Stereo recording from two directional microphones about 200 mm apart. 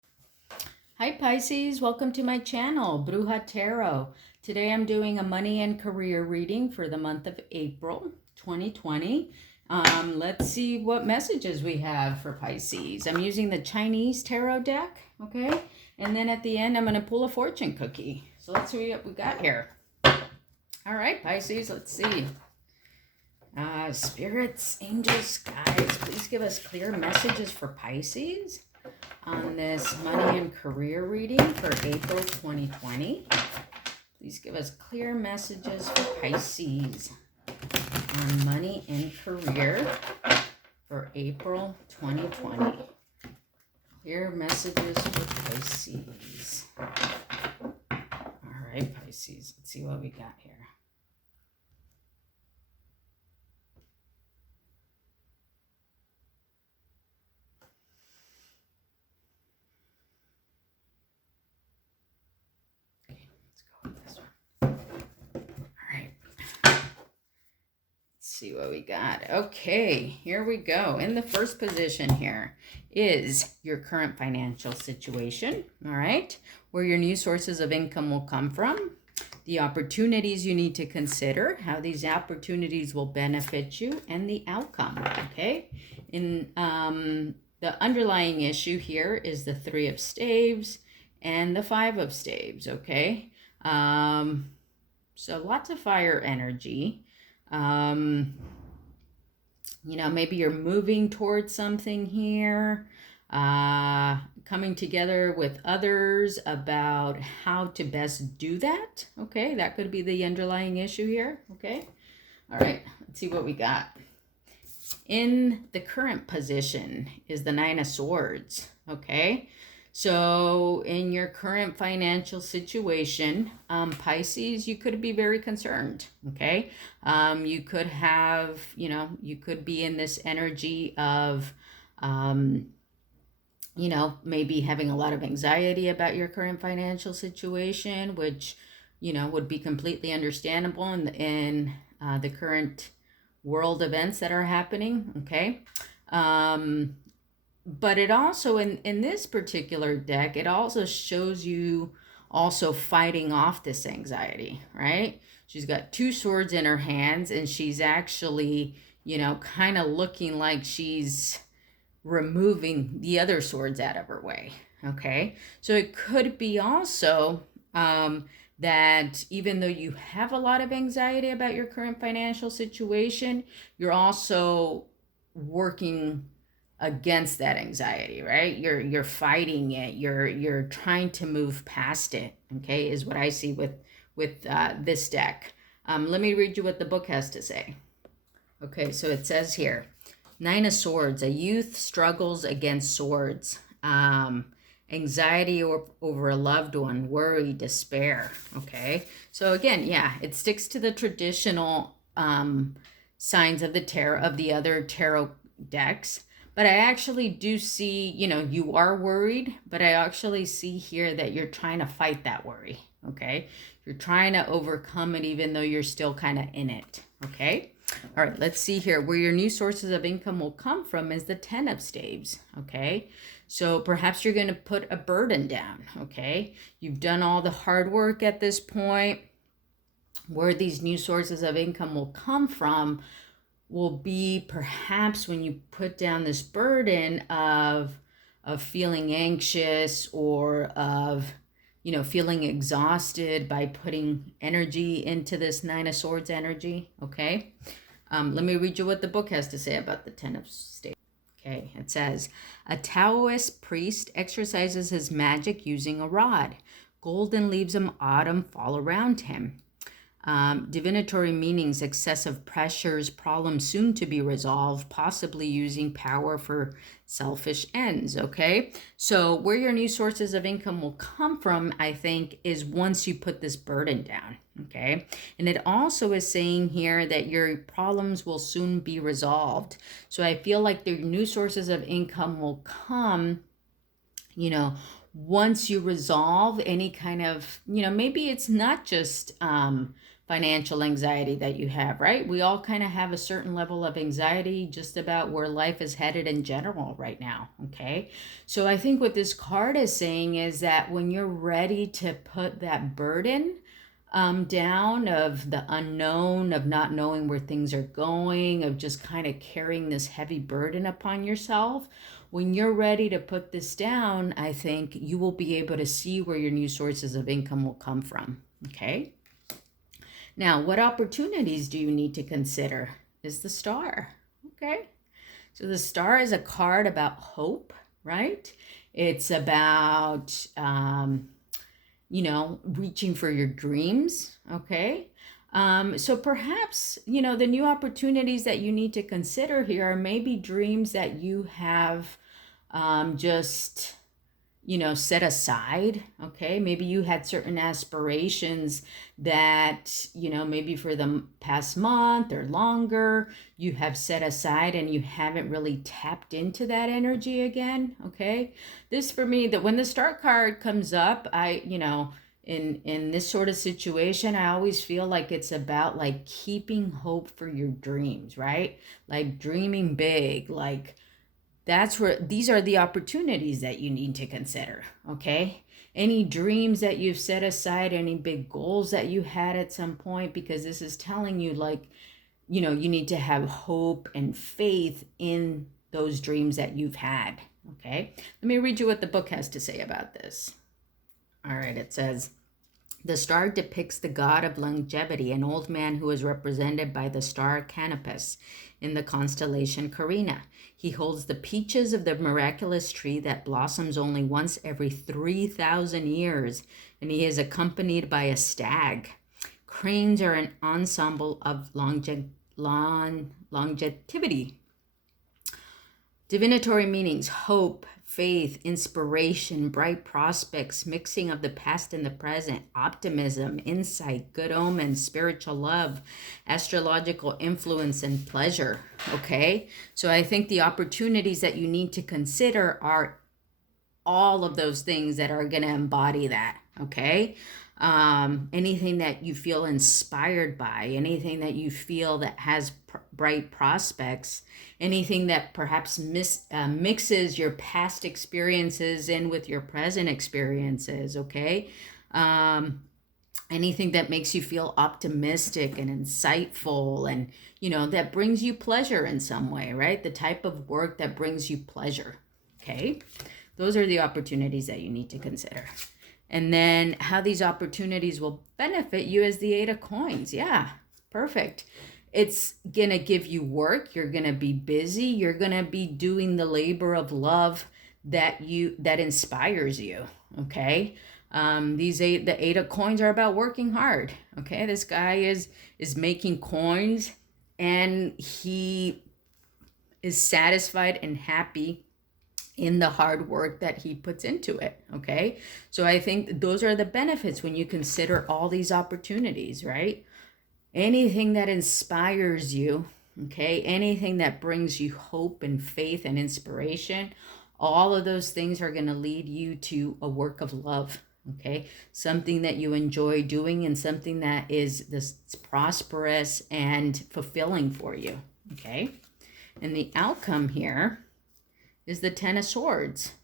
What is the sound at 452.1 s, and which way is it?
Speech, 45° right (ahead or behind).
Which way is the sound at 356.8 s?
35° right (ahead or behind).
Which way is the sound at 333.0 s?
35° right (ahead or behind).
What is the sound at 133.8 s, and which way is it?
Speech, 35° right (ahead or behind).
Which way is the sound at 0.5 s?
35° right (ahead or behind).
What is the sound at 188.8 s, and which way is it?
Speech, 35° right (ahead or behind).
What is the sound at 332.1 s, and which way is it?
Speech, 35° right (ahead or behind).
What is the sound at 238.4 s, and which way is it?
Speech, 35° right (ahead or behind).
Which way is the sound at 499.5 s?
40° right (ahead or behind).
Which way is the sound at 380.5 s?
35° right (ahead or behind).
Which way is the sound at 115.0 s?
45° right (ahead or behind).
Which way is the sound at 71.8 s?
45° right (ahead or behind).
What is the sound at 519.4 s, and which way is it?
Speech, 40° right (ahead or behind).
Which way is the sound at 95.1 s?
35° right (ahead or behind).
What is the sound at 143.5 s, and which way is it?
Speech, 40° right (ahead or behind).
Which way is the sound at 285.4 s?
35° right (ahead or behind).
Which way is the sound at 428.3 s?
40° right (ahead or behind).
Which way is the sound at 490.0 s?
45° right (ahead or behind).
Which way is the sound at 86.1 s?
35° right (ahead or behind).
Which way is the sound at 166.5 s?
45° right (ahead or behind).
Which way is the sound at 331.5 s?
35° right (ahead or behind).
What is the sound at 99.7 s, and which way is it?
Speech, 35° right (ahead or behind).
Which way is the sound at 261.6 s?
45° right (ahead or behind).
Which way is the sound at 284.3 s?
40° right (ahead or behind).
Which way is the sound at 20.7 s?
40° right (ahead or behind).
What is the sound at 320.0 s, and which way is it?
Speech, 35° right (ahead or behind).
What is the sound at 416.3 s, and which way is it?
Speech, 40° right (ahead or behind).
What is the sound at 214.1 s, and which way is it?
Speech, 40° right (ahead or behind).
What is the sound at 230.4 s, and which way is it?
Speech, 35° right (ahead or behind).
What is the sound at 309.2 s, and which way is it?
Speech, 35° right (ahead or behind).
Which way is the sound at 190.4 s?
40° right (ahead or behind).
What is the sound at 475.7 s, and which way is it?
Speech, 40° right (ahead or behind).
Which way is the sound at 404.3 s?
40° right (ahead or behind).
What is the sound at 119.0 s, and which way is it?
Speech, 40° right (ahead or behind).